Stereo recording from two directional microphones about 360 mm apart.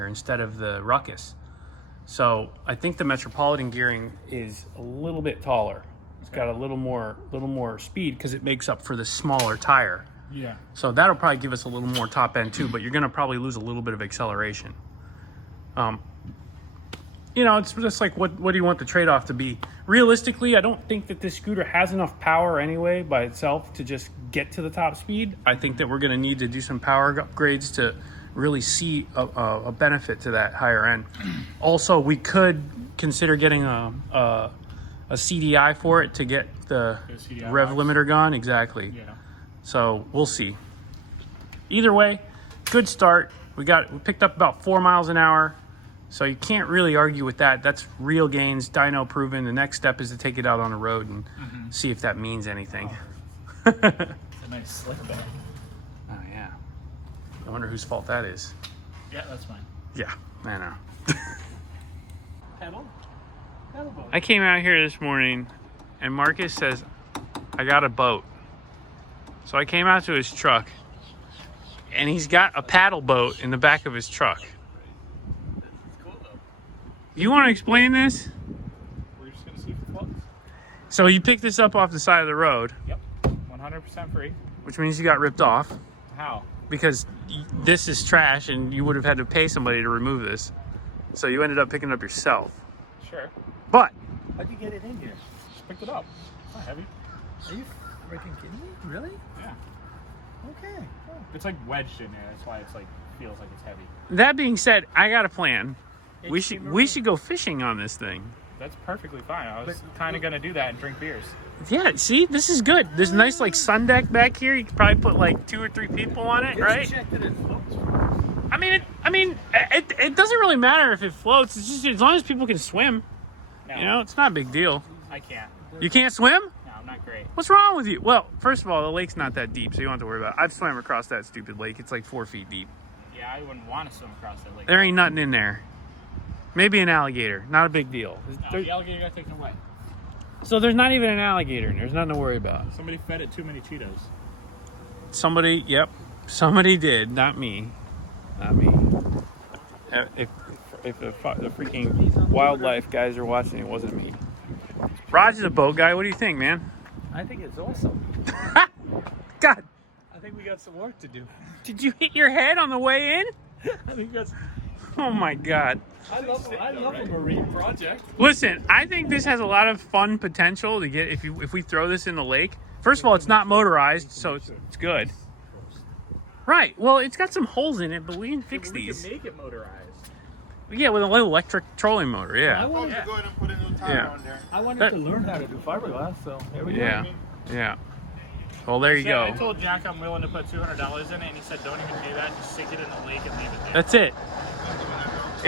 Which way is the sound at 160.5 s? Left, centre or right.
Right.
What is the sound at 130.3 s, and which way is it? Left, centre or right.
Speech, centre.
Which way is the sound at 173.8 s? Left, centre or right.
Centre.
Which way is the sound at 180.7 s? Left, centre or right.
Centre.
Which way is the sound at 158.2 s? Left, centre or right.
Centre.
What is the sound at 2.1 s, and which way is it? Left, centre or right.
Speech, centre.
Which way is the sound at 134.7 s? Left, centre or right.
Centre.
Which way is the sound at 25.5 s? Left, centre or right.
Centre.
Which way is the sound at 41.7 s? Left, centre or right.
Centre.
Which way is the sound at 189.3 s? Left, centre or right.
Right.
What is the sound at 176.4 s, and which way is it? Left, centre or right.
Speech, centre.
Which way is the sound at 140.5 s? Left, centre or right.
Centre.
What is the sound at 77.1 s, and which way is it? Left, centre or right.
Speech, centre.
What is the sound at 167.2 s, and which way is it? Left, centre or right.
Speech, left.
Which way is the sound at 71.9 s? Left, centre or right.
Centre.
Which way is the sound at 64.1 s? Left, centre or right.
Centre.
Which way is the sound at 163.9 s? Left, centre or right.
Centre.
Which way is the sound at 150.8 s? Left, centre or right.
Centre.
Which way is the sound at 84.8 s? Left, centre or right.
Centre.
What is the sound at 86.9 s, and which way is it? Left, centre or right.
Speech, centre.